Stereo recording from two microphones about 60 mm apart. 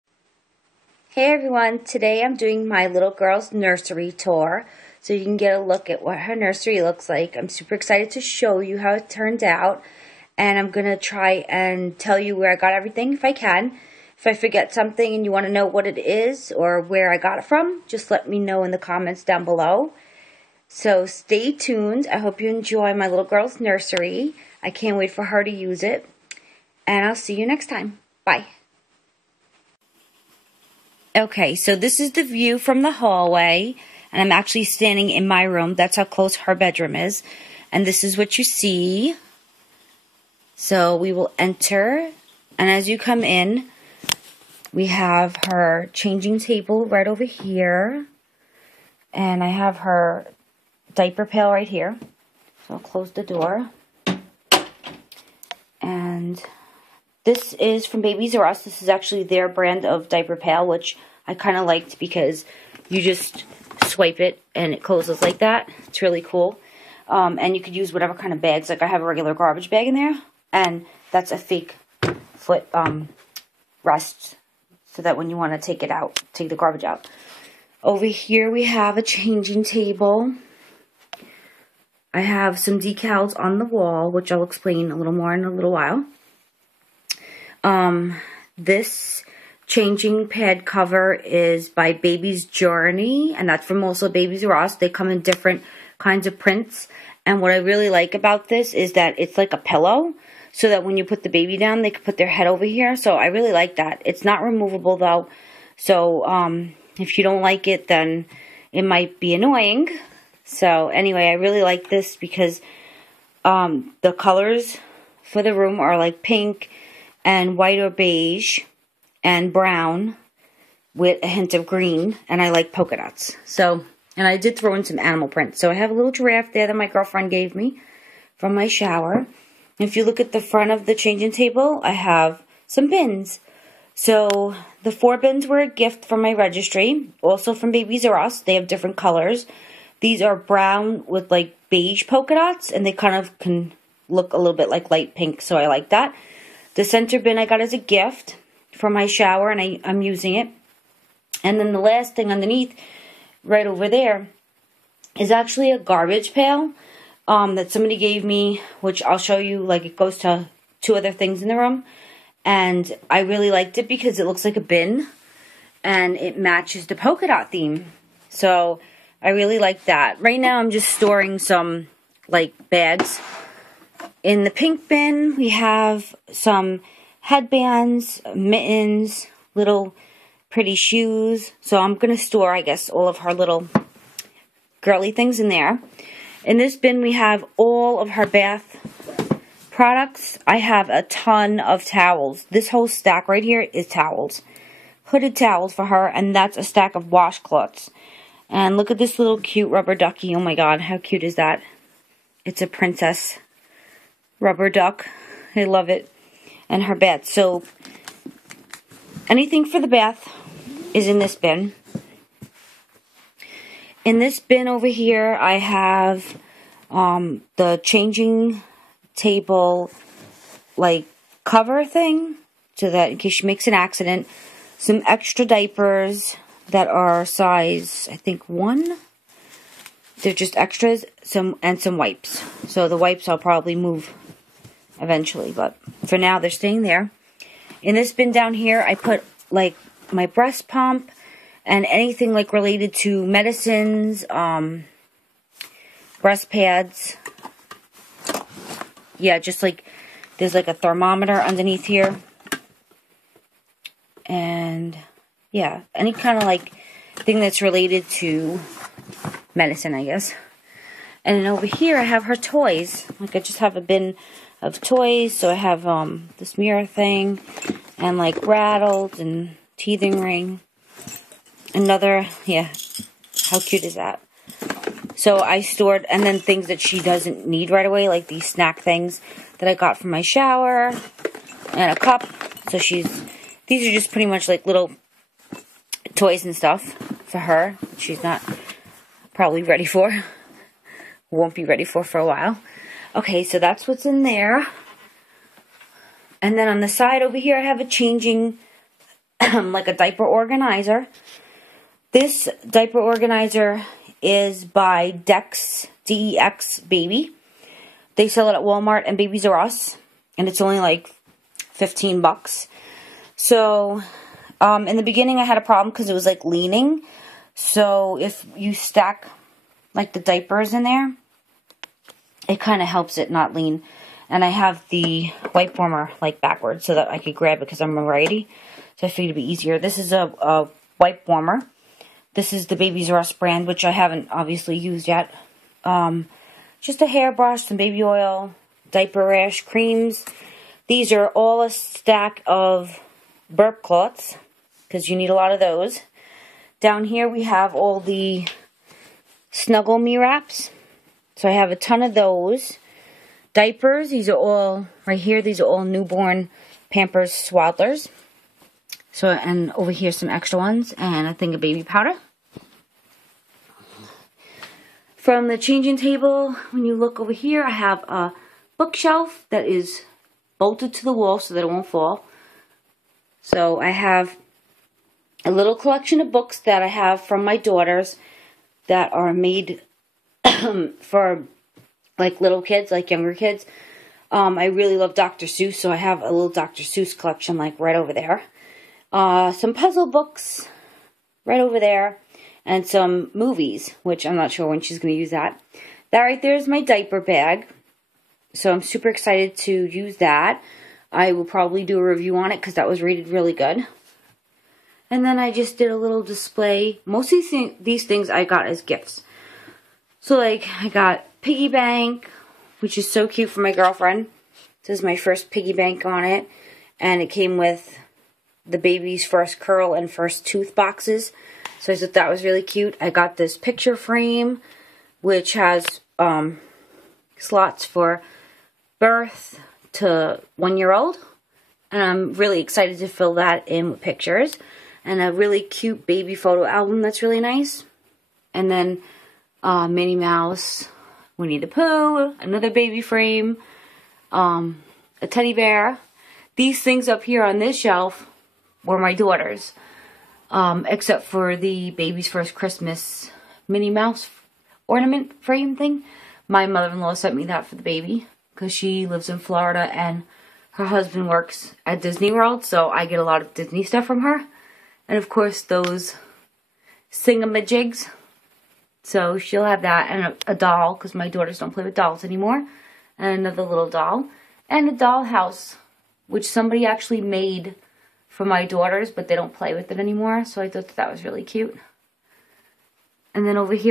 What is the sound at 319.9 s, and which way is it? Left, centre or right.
Speech, right.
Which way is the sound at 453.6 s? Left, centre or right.
Right.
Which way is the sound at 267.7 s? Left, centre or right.
Right.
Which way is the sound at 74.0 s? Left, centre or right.
Right.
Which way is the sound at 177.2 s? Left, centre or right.
Right.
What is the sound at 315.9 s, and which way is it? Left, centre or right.
A woman's voice, right.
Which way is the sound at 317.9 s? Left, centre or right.
Right.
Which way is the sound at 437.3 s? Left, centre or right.
Right.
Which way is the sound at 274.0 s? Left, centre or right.
Centre.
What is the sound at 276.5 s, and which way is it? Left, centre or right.
Speech, right.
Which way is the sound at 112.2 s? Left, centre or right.
Centre.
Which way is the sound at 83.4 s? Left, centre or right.
Right.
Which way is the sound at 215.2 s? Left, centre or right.
Centre.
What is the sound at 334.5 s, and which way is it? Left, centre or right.
A woman's voice, right.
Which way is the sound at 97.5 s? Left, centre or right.
Right.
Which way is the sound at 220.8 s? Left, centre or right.
Right.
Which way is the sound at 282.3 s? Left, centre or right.
Centre.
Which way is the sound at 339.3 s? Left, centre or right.
Right.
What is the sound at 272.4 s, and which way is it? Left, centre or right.
Speech, right.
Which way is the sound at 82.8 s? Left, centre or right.
Right.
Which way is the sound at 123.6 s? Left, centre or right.
Right.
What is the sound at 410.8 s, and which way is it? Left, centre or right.
Speech, centre.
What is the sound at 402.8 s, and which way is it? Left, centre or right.
Speech, right.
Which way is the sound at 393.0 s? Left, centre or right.
Right.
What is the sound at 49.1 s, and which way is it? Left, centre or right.
Speech, right.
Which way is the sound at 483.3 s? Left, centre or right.
Right.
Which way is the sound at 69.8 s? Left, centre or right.
Centre.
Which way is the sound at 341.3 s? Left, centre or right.
Right.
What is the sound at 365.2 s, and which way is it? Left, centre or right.
A woman's voice, centre.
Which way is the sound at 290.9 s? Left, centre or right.
Centre.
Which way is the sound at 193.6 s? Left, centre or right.
Right.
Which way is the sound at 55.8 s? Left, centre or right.
Centre.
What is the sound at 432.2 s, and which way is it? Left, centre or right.
Speech, right.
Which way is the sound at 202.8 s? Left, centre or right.
Right.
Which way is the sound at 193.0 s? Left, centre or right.
Right.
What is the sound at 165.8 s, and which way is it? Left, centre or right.
A woman's voice, right.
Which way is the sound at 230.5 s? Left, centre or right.
Right.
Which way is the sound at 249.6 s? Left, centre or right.
Right.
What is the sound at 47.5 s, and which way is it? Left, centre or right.
Speech, centre.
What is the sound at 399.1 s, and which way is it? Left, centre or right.
Speech, right.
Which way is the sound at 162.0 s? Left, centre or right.
Right.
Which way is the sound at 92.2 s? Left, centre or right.
Right.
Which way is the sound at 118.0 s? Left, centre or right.
Right.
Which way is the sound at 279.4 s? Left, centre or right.
Right.